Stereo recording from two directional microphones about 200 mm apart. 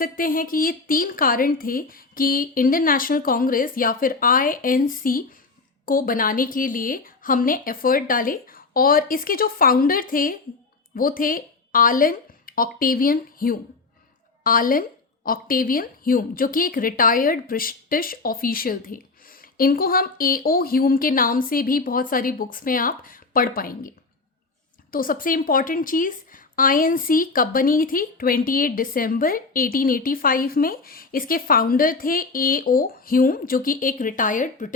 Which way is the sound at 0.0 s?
45° left (ahead or behind).